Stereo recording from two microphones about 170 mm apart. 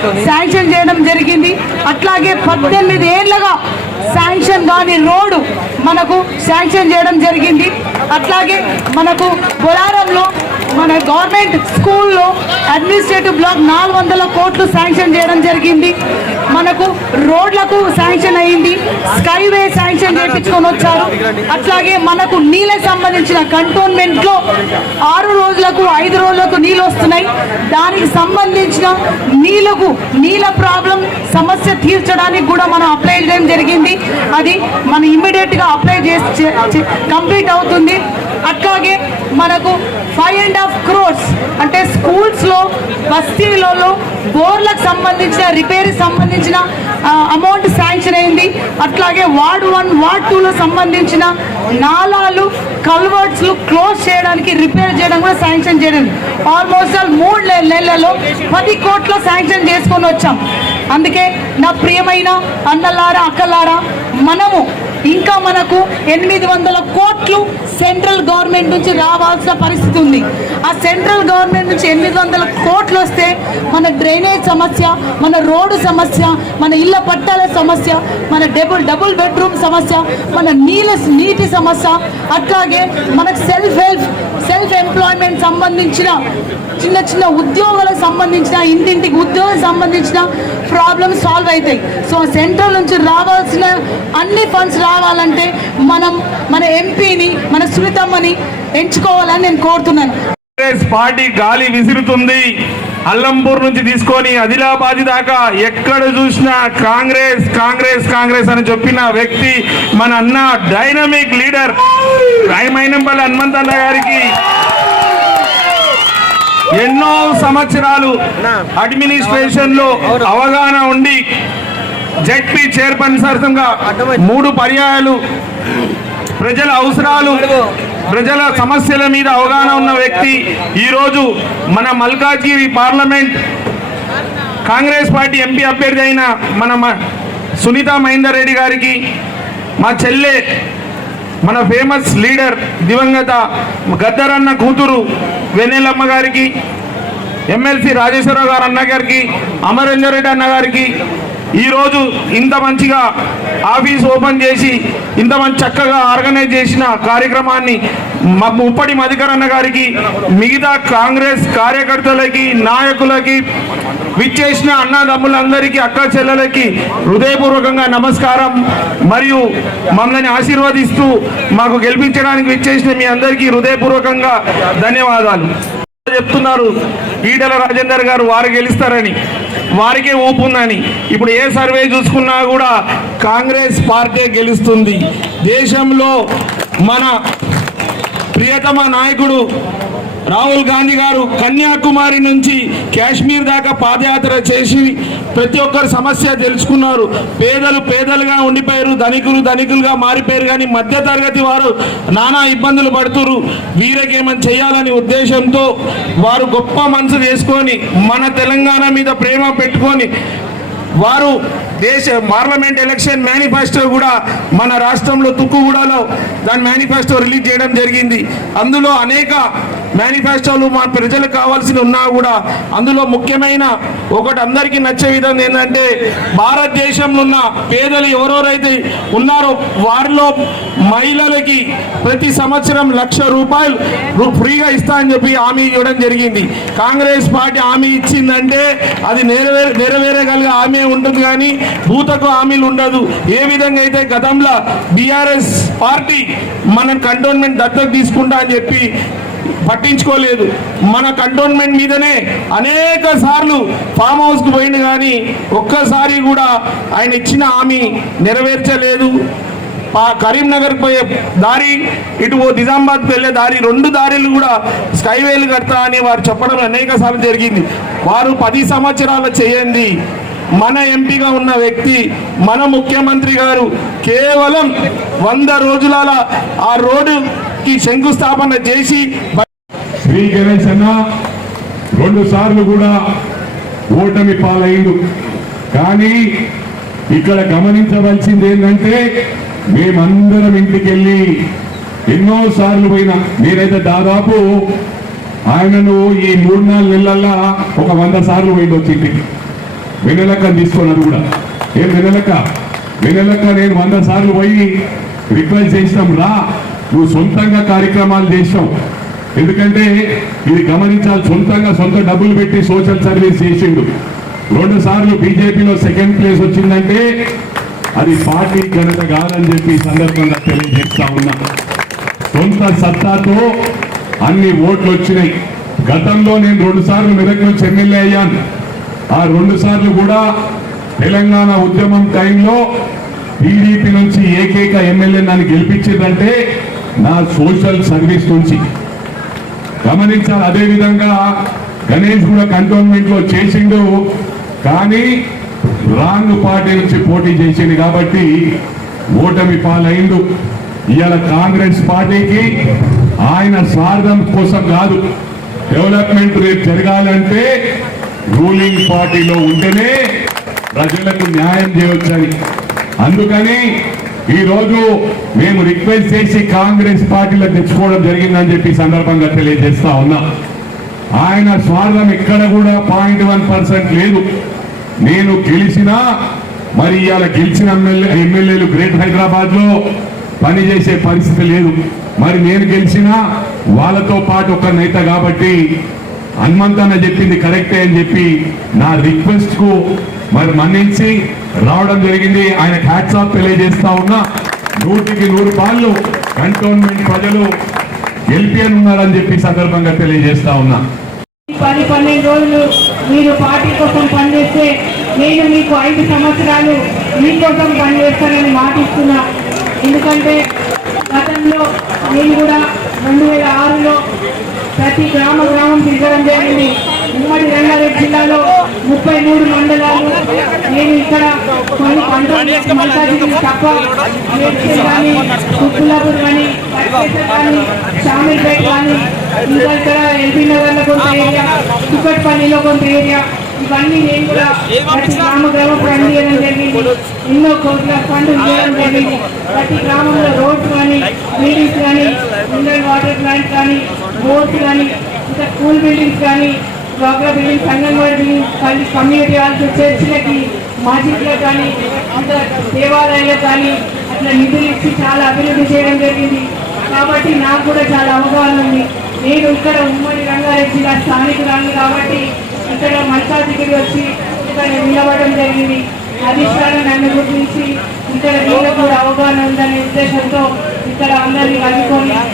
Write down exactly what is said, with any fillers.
Sanction చేయడం జరిగింది. అట్లాగే పద్దెనిమిది ఏళ్లగా శాంక్షన్ కాని రోడ్డు మనకు శాంక్షన్ చేయడం జరిగింది. అట్లాగే మనకు బొలారంలో మన గవర్నమెంట్ స్కూల్లో అడ్మినిస్ట్రేటివ్ బ్లాక్ నాలుగు వందల కోట్లు శాంక్షన్ చేయడం జరిగింది. మనకు రోడ్లకు శాంక్షన్ అయింది. స్కైవే శాంక్షన్ చేయించుకొని వచ్చారు. అట్లాగే మనకు నీళ్ళకి సంబంధించిన కంటోన్మెంట్లో ఆరు రోజులకు ఐదు రోజులకు నీళ్ళు వస్తున్నాయి. దానికి సంబంధించిన నీళ్ళకు నీళ్ళ ప్రాబ్లం సమస్య తీర్చడానికి కూడా మనం అప్లై చేయడం జరిగింది. అది మనం ఇమ్మీడియట్గా అప్లై చేసి కంప్లీట్ అవుతుంది. అట్లాగే మనకు ఫైవ్ అండ్ హాఫ్ క్రోర్స్ అంటే స్కూల్స్లో బస్తీలలో బోర్లకు సంబంధించిన రిపేర్కి సంబంధించిన అమౌంట్ శాంక్షన్ అయింది. అట్లాగే వార్డ్ వన్ వార్డ్ టూలో సంబంధించిన నాలాలు కల్వర్ట్స్లు క్లోజ్ చేయడానికి రిపేర్ చేయడం కూడా శాంక్షన్ చేయడం ఆల్మోస్ట్ ఆల్ మూడు నెలలలో పది కోట్ల శాంక్షన్ చేసుకొని వచ్చాం. అందుకే నా ప్రియమైన అన్నలారా అక్కలారా, మనము ఇంకా మనకు ఎనిమిది వందల కోట్లు సెంట్రల్ గవర్నమెంట్ నుంచి రావాల్సిన పరిస్థితి ఉంది. ఆ సెంట్రల్ గవర్నమెంట్ నుంచి ఎనిమిది వందల కోట్లు వస్తే మన డ్రైనేజ్ సమస్య, మన రోడ్డు సమస్య, మన ఇళ్ల పట్టాల సమస్య, మన డబుల్ డబుల్ బెడ్రూమ్ సమస్య, మన నీళ్ళ నీటి సమస్య, అట్లాగే మనకు సెల్ఫ్ హెల్ప్ సెల్ఫ్ ఎంప్లాయ్మెంట్ సంబంధించిన చిన్న చిన్న ఉద్యోగాలకు సంబంధించిన ఇంటింటికి ఉద్యోగాలకు సంబంధించిన ప్రాబ్లమ్స్ సాల్వ్ అవుతాయి. సో సెంట్రల్ నుంచి రావాల్సిన అన్ని ఫండ్స్ రావాలంటే మనం మన ఎంపీని మన సునీతమ్మని ఎంచుకోవాలని నేను కోరుతున్నాను. కాంగ్రెస్ పార్టీ గాలి విసురుతుంది. అల్లంపూర్ నుంచి తీసుకొని ఆదిలాబాద్ దాకా ఎక్కడ చూసినా కాంగ్రెస్ కాంగ్రెస్ కాంగ్రెస్ అని చెప్పిన వ్యక్తి మన అన్న డైనమిక్ లీడర్ మైనంపల్లి హనుమంతన్న గారికి ఎన్నో సంవత్సరాలు అడ్మినిస్ట్రేషన్ లో అవగాహన ఉండి జెడ్పీ చైర్పర్సన్ గా మూడు పర్యాయాలు ప్రజల అవసరాలు ప్రజల సమస్యల మీద అవగాహన ఉన్న వ్యక్తి ఈరోజు మన Malkajgiri parliament Congress party MP అభ్యర్థి అయిన మన సునీత మహేందర్ రెడ్డి గారికి, మా చెల్లె మన ఫేమస్ లీడర్ దివంగత గద్దరన్న కూతురు వెన్నెలమ్మ గారికి, ఎమ్మెల్సీ రాజేశ్వరరావు గారు అన్న గారికి, అమరేందర్ రెడ్డి అన్న గారికి, ఈరోజు ఇంత మంచిగా ఆఫీస్ ఓపెన్ చేసి ఇంత మంచి చక్కగా ఆర్గనైజ్ చేసిన కార్యక్రమాన్ని ముప్పటి మధుకర్ అన్న గారికి, మిగతా కాంగ్రెస్ కార్యకర్తలకి నాయకులకి విచ్చేసిన అన్నదమ్ములందరికీ అక్క చెల్లెలకి హృదయపూర్వకంగా నమస్కారం. మరియు మమ్మల్ని ఆశీర్వదిస్తూ మాకు గెలిపించడానికి విచ్చేసిన మీ అందరికీ హృదయపూర్వకంగా ధన్యవాదాలు చెప్తున్నారు. ఈటెల రాజేందర్ గారు వారు గెలుస్తారని, వారికే ఊపు ఉందని. ఇప్పుడు ఏ సర్వే చూసుకున్నా కూడా కాంగ్రెస్ పార్టీ గెలుస్తుంది. దేశంలో మన ప్రియతమ నాయకుడు రాహుల్ గాంధీ గారు కన్యాకుమారి నుంచి కాశ్మీర్ దాకా పాదయాత్ర చేసి ప్రతి ఒక్కరి సమస్య తెలుసుకున్నారు. పేదలు పేదలుగా ఉండిపోయారు, ధనికులు ధనికులుగా మారిపోయారు. కానీ మధ్యతరగతి వారు నానా ఇబ్బందులు పడుతున్నారు. వీరికి ఏమని చేయాలని ఉద్దేశంతో వారు గొప్ప మనసు చేసుకొని మన తెలంగాణ మీద ప్రేమ పెట్టుకొని వారు దేశ పార్లమెంట్ ఎలక్షన్ మేనిఫెస్టో కూడా మన రాష్ట్రంలో తుక్కుగూడలో దాని మేనిఫెస్టో రిలీజ్ చేయడం జరిగింది. అందులో అనేక మేనిఫెస్టోలు మా ప్రజలకు కావాల్సి ఉన్నా కూడా అందులో ముఖ్యమైన ఒకటి అందరికీ నచ్చే విధంగా ఏంటంటే భారతదేశంలో ఉన్న పేదలు ఎవరెవరైతే ఉన్నారో వారిలో మహిళలకి ప్రతి సంవత్సరం లక్ష రూపాయలు ఫ్రీగా ఇస్తా అని చెప్పి హామీ ఇవ్వడం జరిగింది. కాంగ్రెస్ పార్టీ హామీ ఇచ్చిందంటే అది నెరవేరే నెరవేరగలిగే హామీ ఉంటుంది, కానీ భూతకు హామీలు ఉండదు. ఏ విధంగా అయితే గతంలో బీఆర్ఎస్ పార్టీ మన కంటోన్మెంట్ దత్తత తీసుకుంటా అని చెప్పి పట్టించుకోలేదు. మన కంటోన్మెంట్ మీదనే అనేక సార్లు ఫామ్ హౌస్కి పోయింది, కానీ ఒక్కసారి కూడా ఆయన ఇచ్చిన హామీ నెరవేర్చలేదు. కరీంనగర్ పోయే దారి, ఇటు నిజామాబాద్కి వెళ్ళే దారి, రెండు దారిలు కూడా స్కైవేలు కడతా అని వారు చెప్పడం అనేక సార్లు జరిగింది. వారు పది సంవత్సరాలు చేయండి. మన ఎంపీగా ఉన్న వ్యక్తి, మన ముఖ్యమంత్రి గారు కేవలం వంద రోజుల ఆ రోడ్డుకి శంకుస్థాపన చేసి శ్రీ గణేష్ అన్న రెండు సార్లు కూడా ఓటమి పాలైండు. కానీ ఇక్కడ గమనించవలసింది ఏంటంటే, మేమందరం ఇంటికి వెళ్ళి ఎన్నో సార్లు పోయినా, నేనైతే దాదాపు ఆయనను ఈ మూడు నాలుగు నెలల్లో ఒక వంద సార్లు పోయింది వచ్చి ఇంటికి. వెన్నెలక్క తీసుకున్నది కూడా, ఏం వెన్నెలక్క వెన్నెలక్క నేను వంద సార్లు పోయి రిక్వెస్ట్ చేసినాం, రా నువ్వు సొంతంగా కార్యక్రమాలు చేసావు. ఎందుకంటే ఇది గమనించాలి, సొంతంగా సొంత డబ్బులు పెట్టి సోషల్ సర్వీస్ చేసిండు. రెండు సార్లు బీజేపీలో సెకండ్ ప్లేస్ వచ్చిందంటే అది పార్టీ ఘనత కాదని చెప్పి సందర్భంగా తెలియజేస్తా ఉన్నా. సొంత సత్తాతో అన్ని ఓట్లు వచ్చినాయి. గతంలో నేను రెండు సార్లు మెదక్ నుంచి ఎమ్మెల్యే అయ్యాను. ఆ రెండు సార్లు కూడా తెలంగాణ ఉద్యమం టైంలో టీడీపీ నుంచి ఏకైక ఎమ్మెల్యే నన్ను గెలిపించిందంటే నా సోషల్ సర్వీస్ నుంచి గమనించాలి. అదేవిధంగా గణేష్ కూడా కంటోన్మెంట్ లో చేసిండు, కానీ రాంగ్ పార్టీ నుంచి పోటీ చేసింది కాబట్టి ఓటమి పాలైండు. ఇవాళ కాంగ్రెస్ పార్టీకి ఆయన స్వార్థం కోసం కాదు, డెవలప్మెంట్ రేపు జరగాలంటే రూలింగ్ పార్టీలో ఉంటేనే ప్రజలకు న్యాయం చేయవచ్చని. అందుకని ఈరోజు మేము రిక్వెస్ట్ చేసి కాంగ్రెస్ పార్టీలో తెచ్చుకోవడం జరిగిందని చెప్పి సందర్భంగా తెలియజేస్తా ఉన్నా. ఆయన స్వార్థం ఎక్కడ కూడా పాయింట్ వన్ పర్సెంట్ లేదు. నేను గెలిచినా, మరి ఇవాళ గెలిచిన ఎమ్మెల్యే ఎమ్మెల్యేలు గ్రేట్ హైదరాబాద్ లో పనిచేసే పరిస్థితి లేదు. మరి నేను గెలిచినా వాళ్ళతో పాటు ఒక నేత కాబట్టి హనుమంతన్న చెప్పింది కరెక్టే అని చెప్పి నా రిక్వెస్ట్ కు మరి మన్నించి రావడం జరిగింది. ఆయన హ్యాట్స్ ఆఫ్ తెలియజేస్తా ఉన్నా. నూటికి నూరు పాళ్ళు కంటోన్మెంట్ ప్రజలు గెలిపియనున్నారని చెప్పి సందర్భంగా తెలియజేస్తా ఉన్నా. పది పన్నెండు రోజులు మీరు పార్టీ కోసం పనిచేస్తే నేను మీకు ఐదు సంవత్సరాలు మీకోసం పనిచేస్తానని మాటిస్తున్నా. ఎందుకంటే గతంలో నేను కూడా రెండు వేల ఆరులో ప్రతి గ్రామ గ్రామం తిరగడం జరిగింది. ఉమ్మడి రంగారెడ్డి జిల్లాలో ముప్పై మూడు మండలాలు నేను ఇక్కడ కొన్ని పంటలు తప్ప కానీ కుక్కులాపూర్ కానీ కానీ షామీర్పేట కానీ ఇంకా ఇక్కడ ఎల్బీ నగర్లో కొంత ఏరియా, కుక్కట్పల్లిలో కొంత ఏరియా, ఇవన్నీ నేను కూడా ప్రతి గ్రామ గ్రామం పని చేయడం జరిగింది. ఎన్నో కోట్ల ఫండ్లు చేయడం జరిగింది. ప్రతి గ్రామంలో రోడ్స్ కానీ, బిల్డింగ్స్ కానీ, మినరల్ వాటర్ ప్లాంట్ కానీ, బోర్డ్స్ కానీ, ఇంకా స్కూల్ బిల్డింగ్స్ కానీ, డ్వాక్రా buildings, anganwadi buildings, community halls, చర్చిలకి, మస్జిద్లకు కానీ, ఇంకా దేవాలయాలకు కానీ అట్లా నిధులు ఇచ్చి చాలా అభివృద్ధి చేయడం జరిగింది. కాబట్టి నాకు కూడా చాలా అవగాహన ఉంది. నేను ఇక్కడ ఉమ్మడి రంగారెడ్డి జిల్లా స్థానికురాలు కాబట్టి ఇక్కడ మల్కాజిగిరి వచ్చి ఇక్కడ నిలబడడం జరిగింది. అధిష్టానం నన్ను గురించి ఇక్కడ వీళ్ళకు కూడా అవగాహన ఉందనే ఉద్దేశంతో ఇక్కడ అందరినీ కలుపుకొని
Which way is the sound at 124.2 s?
5° right (ahead or behind).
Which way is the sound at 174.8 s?
10° left (ahead or behind).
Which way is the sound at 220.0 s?
25° left (ahead or behind).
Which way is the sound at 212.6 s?
25° left (ahead or behind).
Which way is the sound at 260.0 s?
30° left (ahead or behind).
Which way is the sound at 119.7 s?
5° left (ahead or behind).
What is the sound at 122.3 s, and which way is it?
A man's voice, centre (ahead or behind).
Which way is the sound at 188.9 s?
35° left (ahead or behind).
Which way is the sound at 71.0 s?
25° left (ahead or behind).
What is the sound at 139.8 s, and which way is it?
A man's voice, 5° left (ahead or behind).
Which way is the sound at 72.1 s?
20° left (ahead or behind).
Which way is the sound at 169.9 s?
5° left (ahead or behind).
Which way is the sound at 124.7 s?
15° right (ahead or behind).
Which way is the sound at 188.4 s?
30° left (ahead or behind).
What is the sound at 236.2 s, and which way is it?
A man's voice, 30° left (ahead or behind).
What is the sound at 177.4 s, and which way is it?
A man's voice, 10° left (ahead or behind).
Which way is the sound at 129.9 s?
5° right (ahead or behind).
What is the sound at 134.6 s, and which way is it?
A man's voice, centre (ahead or behind).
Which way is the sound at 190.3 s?
35° left (ahead or behind).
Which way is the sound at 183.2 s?
25° left (ahead or behind).